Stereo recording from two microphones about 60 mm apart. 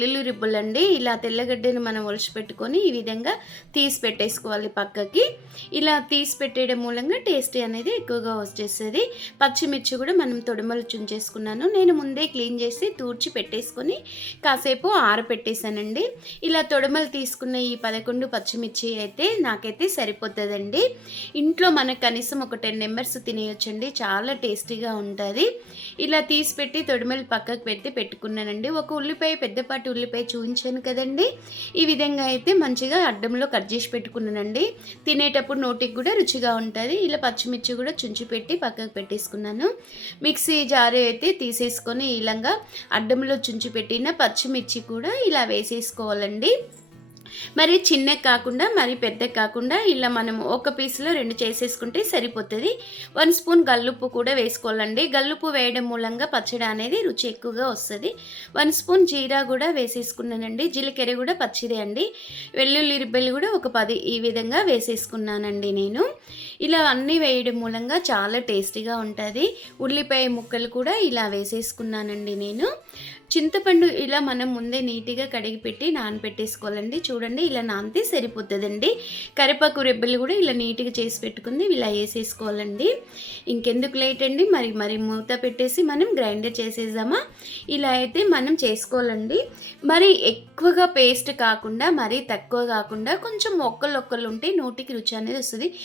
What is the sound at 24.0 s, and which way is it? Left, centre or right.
A woman's voice, left.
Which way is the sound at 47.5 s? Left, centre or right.
Left.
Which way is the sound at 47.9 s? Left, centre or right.
Left.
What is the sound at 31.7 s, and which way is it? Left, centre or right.
A woman's voice, left.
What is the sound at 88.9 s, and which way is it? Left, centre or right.
A woman's voice, left.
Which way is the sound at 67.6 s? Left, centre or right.
Left.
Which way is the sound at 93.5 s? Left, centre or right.
Left.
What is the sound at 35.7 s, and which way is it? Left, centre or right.
A woman's voice, left.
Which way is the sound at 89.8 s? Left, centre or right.
Left.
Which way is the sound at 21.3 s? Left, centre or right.
Left.